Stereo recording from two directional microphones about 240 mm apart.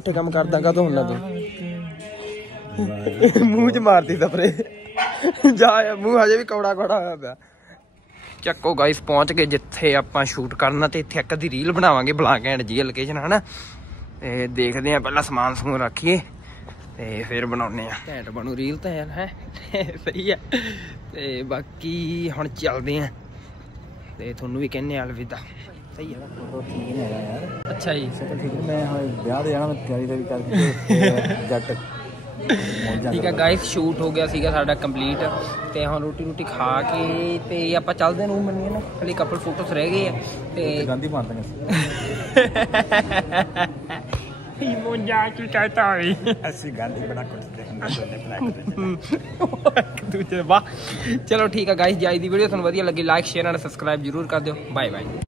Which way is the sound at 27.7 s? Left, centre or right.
Centre.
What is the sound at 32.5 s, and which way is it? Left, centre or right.
Speech, centre.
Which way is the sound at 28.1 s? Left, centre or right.
Centre.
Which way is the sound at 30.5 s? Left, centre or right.
Centre.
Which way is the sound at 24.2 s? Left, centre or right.
Centre.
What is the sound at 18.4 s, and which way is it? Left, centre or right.
Speech, centre.